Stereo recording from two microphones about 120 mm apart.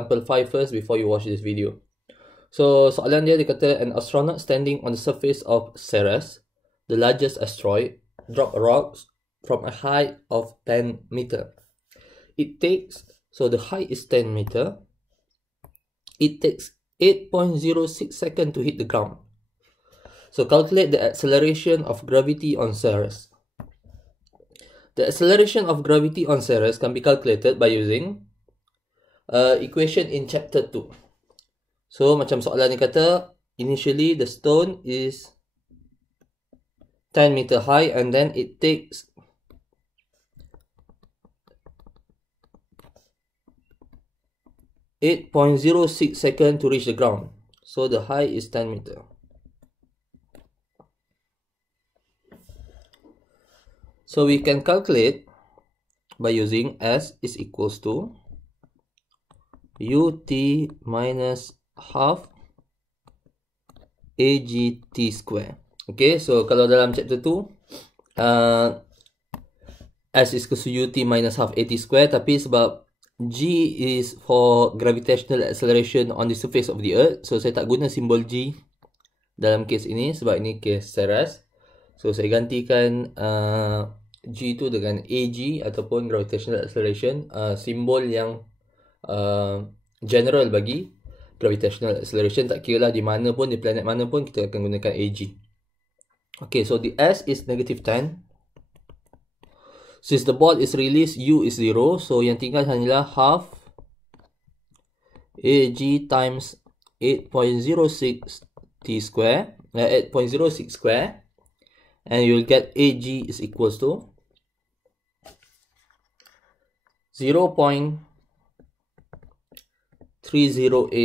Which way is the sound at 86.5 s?
50° right (ahead or behind).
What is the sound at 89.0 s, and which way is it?
Speech, 60° right (ahead or behind).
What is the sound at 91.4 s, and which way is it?
Speech, 50° right (ahead or behind).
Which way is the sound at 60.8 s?
65° right (ahead or behind).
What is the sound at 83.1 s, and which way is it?
Speech, 65° right (ahead or behind).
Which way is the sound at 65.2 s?
45° right (ahead or behind).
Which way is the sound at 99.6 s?
45° right (ahead or behind).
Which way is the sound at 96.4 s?
50° right (ahead or behind).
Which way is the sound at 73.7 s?
65° right (ahead or behind).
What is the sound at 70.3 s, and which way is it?
Speech, 50° right (ahead or behind).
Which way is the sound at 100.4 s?
50° right (ahead or behind).